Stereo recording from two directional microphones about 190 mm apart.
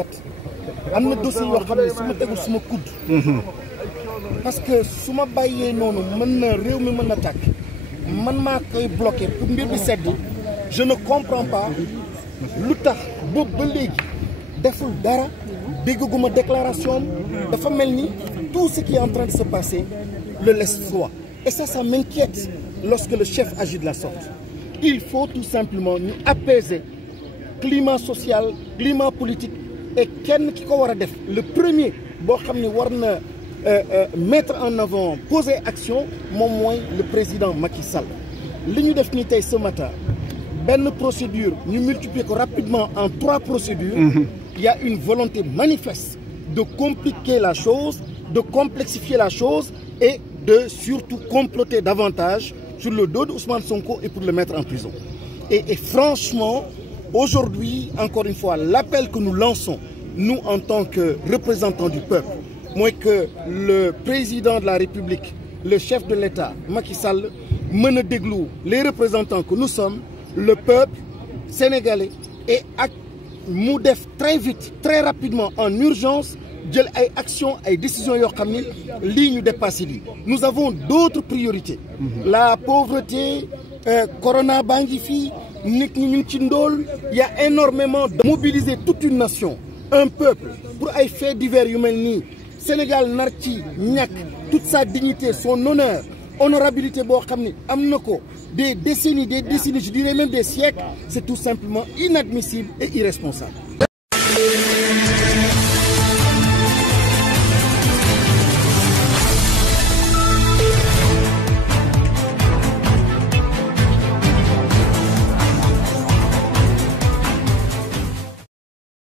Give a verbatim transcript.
am na dossier yoo xam ne su ma tegul suma kudd parce que su ma bàyyee noonu mën na réew mi mën na tàkk man maa koy bloqué pour mbir bi sedd je ne comprends pas lu tax boobu ba léegi deful dara dégguma déclaration dafa mel ni tout ce qui est en train de se passer le laisse froid et ça ça m'inquiète lorsque le chef agit de la sorte. Il faut tout simplement ñu apaiser climat social climat politique et kenn ki ko war a def le premier boo xam ne war na mettre en avant poser action moom mooy le président Macky Sall li ñu def ni tey ce matin benn procédure ñu multiplier ko rapidement en trois procédures. Mmh. Il y a une volonté manifeste de compliquer la chose de complexifier la chose et de surtout comploter davantage sur le dos de Ousmane Sonko et pour le mettre en prison. Et, et franchement, aujourd'hui, encore une fois, l'appel que nous lançons, nous en tant que représentants du peuple, moi que le président de la République, le chef de l'État, Macky Sall, mène déglou les représentants que nous sommes, le peuple sénégalais, et nous def très vite, très rapidement, en urgence, jël ay actions ay décisions yoo xam ni lii ñu dépassé lii nous avons d'autres priorités. Mmh. La pauvreté euh, corona baa ngi fii nit ñi ñu ngi ci ndóol il y a énormément de mobiliser toute une nation un peuple pour ay faits divers yu mel nii Sénégal nar ci ñàkk toute sa dignité son honneur honorabilité boo xam ni am na ko des décennies des décennies je dirais même des siècles c'est tout simplement inadmissible et irresponsable.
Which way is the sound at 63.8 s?
15° left (ahead or behind).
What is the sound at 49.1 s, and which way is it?
Speech, centre (ahead or behind).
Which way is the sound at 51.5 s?
15° left (ahead or behind).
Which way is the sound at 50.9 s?
5° left (ahead or behind).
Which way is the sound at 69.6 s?
15° left (ahead or behind).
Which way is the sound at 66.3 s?
20° left (ahead or behind).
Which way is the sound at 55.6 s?
15° left (ahead or behind).